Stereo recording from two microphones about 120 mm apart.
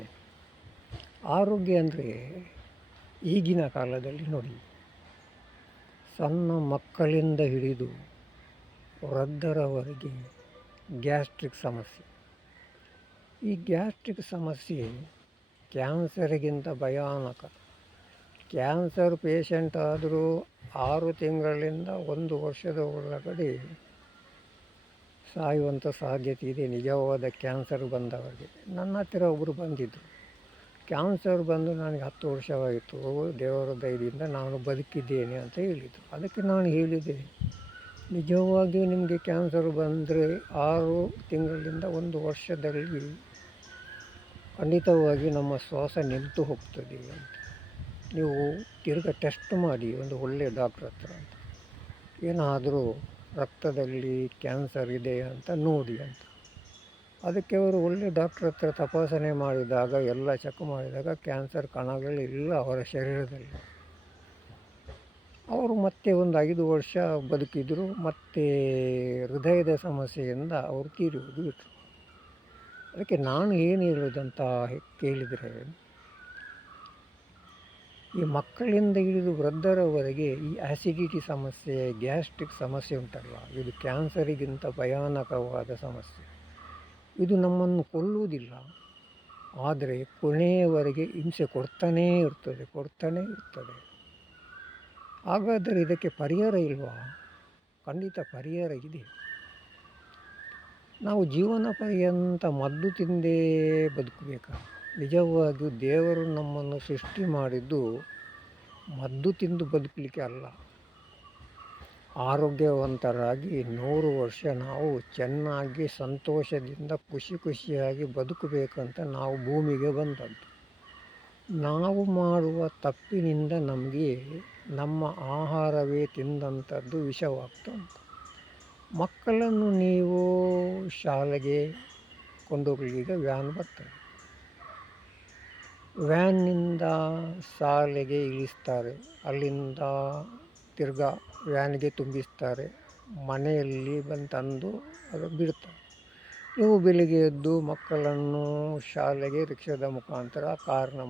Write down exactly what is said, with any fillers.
ಆರೋಗ್ಯ ಅಂದರೆ ಈಗಿನ ಕಾಲದಲ್ಲಿ ನೋಡಿ, ಸಣ್ಣ ಮಕ್ಕಳಿಂದ ಹಿಡಿದು ವೃದ್ಧರವರೆಗೆ ಗ್ಯಾಸ್ಟ್ರಿಕ್ ಸಮಸ್ಯೆ. ಈ ಗ್ಯಾಸ್ಟ್ರಿಕ್ ಸಮಸ್ಯೆ ಕ್ಯಾನ್ಸರಿಗಿಂತ ಭಯಾನಕ. ಕ್ಯಾನ್ಸರ್ ಪೇಷಂಟ್ ಆದರೂ ಆರು ತಿಂಗಳಿಂದ ಒಂದು ವರ್ಷದ ಒಳಗಡೆ ಸಾಯುವಂಥ ಸಾಧ್ಯತೆ ಇದೆ ನಿಜವಾದ ಕ್ಯಾನ್ಸರ್ ಬಂದವರಿಗೆ. ನನ್ನ ಹತ್ತಿರ ಒಬ್ಬರು ಬಂದಿದ್ದರು. ಕ್ಯಾನ್ಸರ್ ಬಂದು ನನಗೆ ಹತ್ತು ವರ್ಷವಾಯಿತು, ದೇವರ ದಯದಿಂದ ನಾನು ಬದುಕಿದ್ದೇನೆ ಅಂತ ಹೇಳಿದರು. ಅದಕ್ಕೆ ನಾನು ಹೇಳಿದೆ, ನಿಜವಾಗಿಯೂ ನಿಮಗೆ ಕ್ಯಾನ್ಸರ್ ಬಂದರೆ ಆರು ತಿಂಗಳಿಂದ ಒಂದು ವರ್ಷದಲ್ಲಿ ಖಂಡಿತವಾಗಿ ನಮ್ಮ ಶ್ವಾಸ ನಿಂತು ಹೋಗ್ತದೆ ಅಂತ. ನೀವು ತಿರ್ಗಿ ಟೆಸ್ಟ್ ಮಾಡಿ ಒಂದು ಒಳ್ಳೆಯ ಡಾಕ್ಟ್ರ್ ಹತ್ರ ಅಂತ, ಏನಾದರೂ ರಕ್ತದಲ್ಲಿ ಕ್ಯಾನ್ಸರ್ ಇದೆ ಅಂತ ನೋಡಿ ಅಂತ. ಅದಕ್ಕೆ ಅವರು ಒಳ್ಳೆಯ ಡಾಕ್ಟ್ರ್ ಹತ್ರ ತಪಾಸಣೆ ಮಾಡಿದಾಗ, ಎಲ್ಲ ಚೆಕ್ ಮಾಡಿದಾಗ ಕ್ಯಾನ್ಸರ್ ಕಣಗಳಿಲ್ಲ ಅವರ ಶರೀರದಲ್ಲಿ. ಅವರು ಮತ್ತೆ ಒಂದು ಐದು ವರ್ಷ ಬದುಕಿದ್ರು. ಮತ್ತು ಹೃದಯದ ಸಮಸ್ಯೆಯಿಂದ ಅವರು ತೀರಿ ಹೋಗಿಬಿಟ್ರು. ಅದಕ್ಕೆ ನಾನು ಏನು ಹೇಳೋದಂತ ಕೇಳಿದರೆ, ಈ ಮಕ್ಕಳಿಂದ ಹಿಡಿದು ವೃದ್ಧರವರೆಗೆ ಈ ಆ್ಯಸಿಡಿಟಿ ಸಮಸ್ಯೆ, ಗ್ಯಾಸ್ಟ್ರಿಕ್ ಸಮಸ್ಯೆ ಉಂಟಲ್ಲ, ಇದು ಕ್ಯಾನ್ಸರಿಗಿಂತ ಭಯಾನಕವಾದ ಸಮಸ್ಯೆ. ಇದು ನಮ್ಮನ್ನು ಕೊಲ್ಲುವುದಿಲ್ಲ, ಆದರೆ ಕೊನೆಯವರೆಗೆ ಹಿಂಸೆ ಕೊಡ್ತಾನೇ ಇರ್ತದೆ ಕೊಡ್ತಾನೇ ಇರ್ತದೆ ಹಾಗಾದರೆ ಇದಕ್ಕೆ ಪರಿಹಾರ ಇಲ್ವಾ? ಖಂಡಿತ ಪರಿಹಾರ ಇದೆ. ನಾವು ಜೀವನ ಪರ್ಯಂತ ಮದ್ದು ತಿಂದೇ ಬದುಕಬೇಕಾ? ನಿಜವಾಗಿಯೂ ದೇವರು ನಮ್ಮನ್ನು ಸೃಷ್ಟಿ ಮಾಡಿದ್ದು ಮದ್ದು ತಿಂದು ಬದುಕಲಿಕ್ಕೆ ಅಲ್ಲ. ಆರೋಗ್ಯವಂತರಾಗಿ ನೂರು ವರ್ಷ ನಾವು ಚೆನ್ನಾಗಿ ಸಂತೋಷದಿಂದ ಖುಷಿ ಖುಷಿಯಾಗಿ ಬದುಕಬೇಕಂತ ನಾವು ಭೂಮಿಗೆ ಬಂದದ್ದು. ನಾವು ಮಾಡುವ ತಪ್ಪಿನಿಂದ ನಮಗೆ ನಮ್ಮ ಆಹಾರವೇ ತಿಂದಂಥದ್ದು ವಿಷವಾಗ್ತಾ ಉಂಟು. ಮಕ್ಕಳನ್ನು ನೀವು ಶಾಲೆಗೆ ಕೊಂಡೋಗಲಿಕ್ಕೆ ವ್ಯಾನ್ ಬರ್ತದೆ, ವ್ಯಾನ್ನಿಂದ ಶಾಲೆಗೆ ಇಳಿಸ್ತಾರೆ, ಅಲ್ಲಿಂದ ತಿರ್ಗಾ ವ್ಯಾನ್ಗೆ ತುಂಬಿಸ್ತಾರೆ, ಮನೆಯಲ್ಲಿ ಬಂದು ತಂದು ಅದು ಬಿಡ್ತಾರೆ. ನೀವು ಬೆಳಿಗ್ಗೆ ಎದ್ದು ಮಕ್ಕಳನ್ನು ಶಾಲೆಗೆ ರಿಕ್ಷಾದ ಮುಖಾಂತರ ಕಾರ್ನ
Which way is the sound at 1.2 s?
15° left (ahead or behind).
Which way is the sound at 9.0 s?
15° left (ahead or behind).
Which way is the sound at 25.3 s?
10° left (ahead or behind).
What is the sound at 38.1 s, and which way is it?
Speech, 10° left (ahead or behind).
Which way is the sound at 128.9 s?
10° left (ahead or behind).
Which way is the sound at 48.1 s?
10° left (ahead or behind).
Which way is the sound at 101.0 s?
10° left (ahead or behind).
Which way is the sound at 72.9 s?
10° left (ahead or behind).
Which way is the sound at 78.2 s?
10° left (ahead or behind).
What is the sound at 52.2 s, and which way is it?
Speech, 10° left (ahead or behind).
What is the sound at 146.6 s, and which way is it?
Frog, 10° left (ahead or behind).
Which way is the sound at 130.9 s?
10° left (ahead or behind).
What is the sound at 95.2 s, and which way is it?
Speech, 10° left (ahead or behind).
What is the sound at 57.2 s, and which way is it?
Speech, 10° left (ahead or behind).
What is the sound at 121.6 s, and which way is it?
Speech, 10° left (ahead or behind).